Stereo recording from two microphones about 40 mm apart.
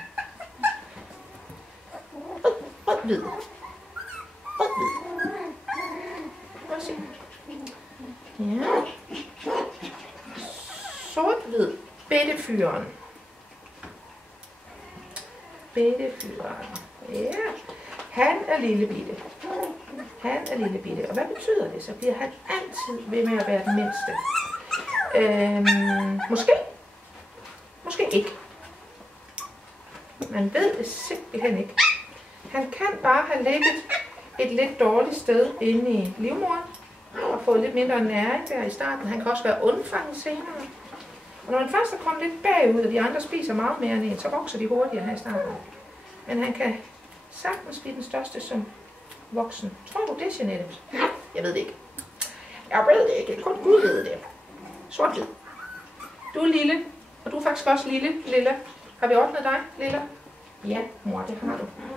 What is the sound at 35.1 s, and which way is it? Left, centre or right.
A woman's voice, right.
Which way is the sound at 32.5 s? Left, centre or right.
Right.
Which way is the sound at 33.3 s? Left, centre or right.
Right.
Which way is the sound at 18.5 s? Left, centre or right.
Right.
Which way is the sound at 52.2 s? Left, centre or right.
Right.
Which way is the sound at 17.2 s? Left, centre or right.
Centre.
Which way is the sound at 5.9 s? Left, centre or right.
Centre.